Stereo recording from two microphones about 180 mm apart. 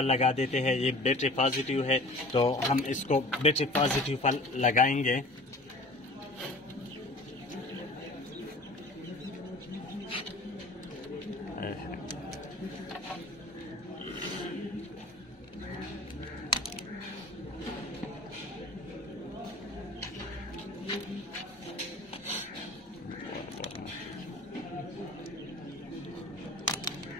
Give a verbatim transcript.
लगा देते हैं। ये बैटरी पॉजिटिव है तो हम इसको बैटरी पॉजिटिव पर लगाएंगे।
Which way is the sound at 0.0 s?
40° left (ahead or behind).